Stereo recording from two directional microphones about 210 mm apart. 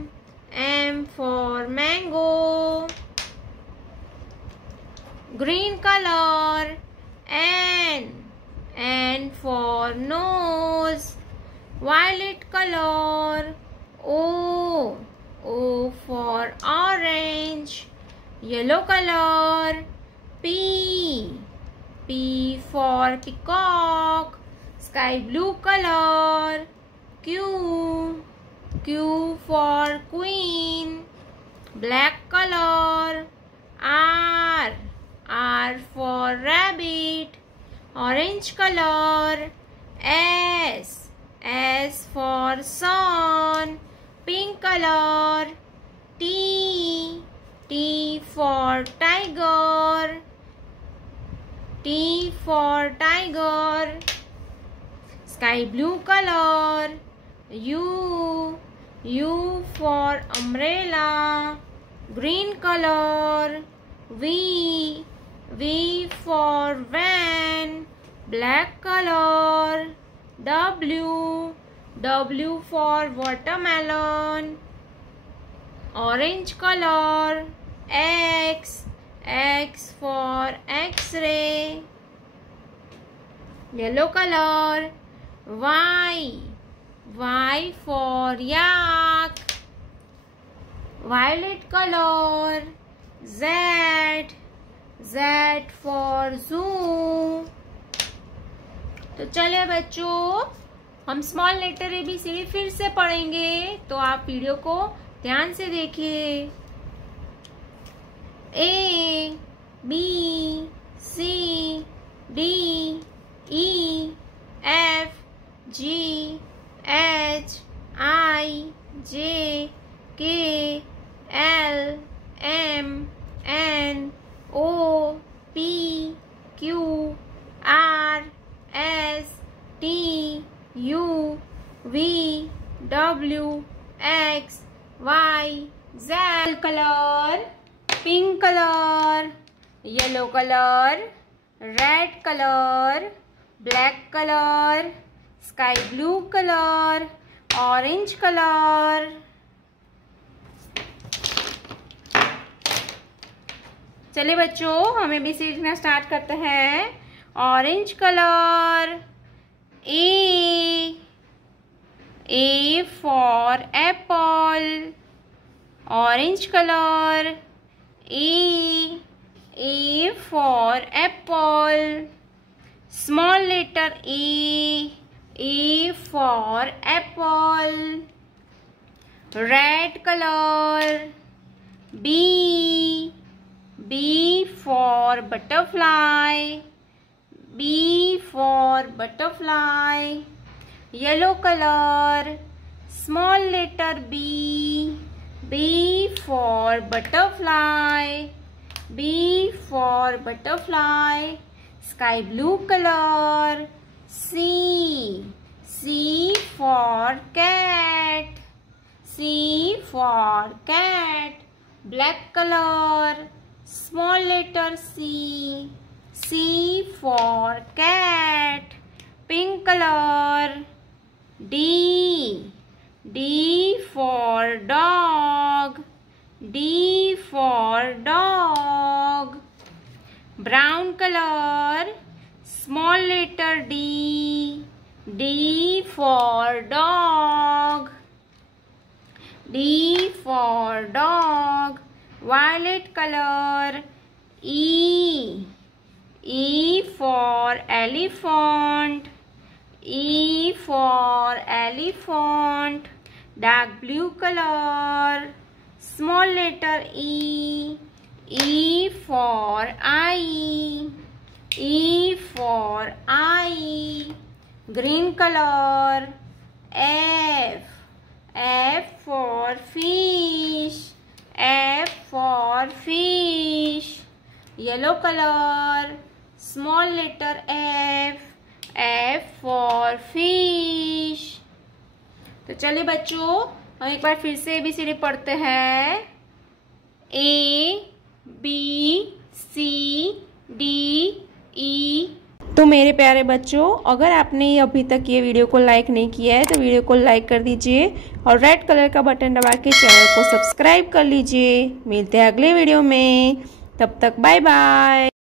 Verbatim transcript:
M for mango. Green color. N. N for nose. Violet color. O. O for orange. Yellow color. P. P for peacock. Sky blue color. Q. Q for queen. Black color. R. R for rabbit. Orange color. S. S for sun. Pink color. T. T for tiger. T for tiger. Sky blue color. U. U for umbrella. Green color. V. V for van. Black color. W. W for watermelon. Orange color. X. X for X-ray. Yellow color. Y. Y for yak. Violet color. Z. Z for zoo. तो चलिए बच्चों, हम small letter A B C D फिर से पढ़ेंगे, तो आप video को ध्यान से देखिए। A B C D E F G H I जे के L M N O P Q R S T U V W x Y Z colour, pink colour, yellow colour, red colour, black colour, sky blue colour, orange colour. चलिए बच्चों, हम ABCD लिखना start करते हैं। Orange colour, A A for apple. Orange color. A. A for apple. Small letter A. A for apple. Red color. B. B for butterfly. B for butterfly. Yellow color. Small letter B. B for butterfly. B for butterfly. Sky blue color. C. C for cat. C for cat. Black color. Small letter C. C for cat. Pink color. D. D for dog. D for dog. Brown color. Small letter D. D for dog. D for dog. Violet color. E. E for elephant. E for elephant. Dark blue color. Small letter E. E for eye. E for eye. Green color. F. F for fish. F for fish. Yellow color. Small letter F. F for fish. तो चलिए बच्चों हम एक बार फिर से ABCD पढ़ते हैं. A B C D E. तो मेरे प्यारे बच्चों, अगर आपने अभी तक ये वीडियो को लाइक नहीं किया है तो वीडियो को लाइक कर दीजिए और रेड कलर का बटन दबा के चैनल को सब्सक्राइब कर लीजिए. मिलते हैं अगले वीडियो में. तब तक बाय बाय.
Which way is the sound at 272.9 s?
Centre (ahead or behind).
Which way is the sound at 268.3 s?
15° left (ahead or behind).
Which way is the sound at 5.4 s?
Centre (ahead or behind).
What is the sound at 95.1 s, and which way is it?
Female singing, 10° right (ahead or behind).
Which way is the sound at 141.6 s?
15° left (ahead or behind).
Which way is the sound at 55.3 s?
Centre (ahead or behind).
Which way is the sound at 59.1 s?
5° left (ahead or behind).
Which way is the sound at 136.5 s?
25° left (ahead or behind).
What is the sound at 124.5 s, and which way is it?
Babbling, 10° right (ahead or behind).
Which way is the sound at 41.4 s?
Centre (ahead or behind).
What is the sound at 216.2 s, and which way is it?
Speech, 15° left (ahead or behind).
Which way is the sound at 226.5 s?
Centre (ahead or behind).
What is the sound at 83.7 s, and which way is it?
Speech, 5° right (ahead or behind).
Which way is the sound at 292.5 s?
35° right (ahead or behind).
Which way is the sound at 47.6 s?
Centre (ahead or behind).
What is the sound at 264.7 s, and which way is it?
A woman's voice, 15° left (ahead or behind).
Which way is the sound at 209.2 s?
20° left (ahead or behind).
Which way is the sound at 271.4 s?
5° left (ahead or behind).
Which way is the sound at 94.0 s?
5° right (ahead or behind).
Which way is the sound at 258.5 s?
Centre (ahead or behind).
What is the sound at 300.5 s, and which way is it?
A woman's voice, 35° right (ahead or behind).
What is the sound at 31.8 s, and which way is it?
Speech, centre (ahead or behind).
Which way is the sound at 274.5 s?
20° left (ahead or behind).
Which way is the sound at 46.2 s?
Centre (ahead or behind).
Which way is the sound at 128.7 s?
5° right (ahead or behind).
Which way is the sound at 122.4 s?
5° right (ahead or behind).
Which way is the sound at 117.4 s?
5° right (ahead or behind).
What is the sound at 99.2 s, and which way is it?
A woman's voice, 5° left (ahead or behind).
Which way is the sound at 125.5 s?
10° right (ahead or behind).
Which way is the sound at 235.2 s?
5° left (ahead or behind).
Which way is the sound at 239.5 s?
Centre (ahead or behind).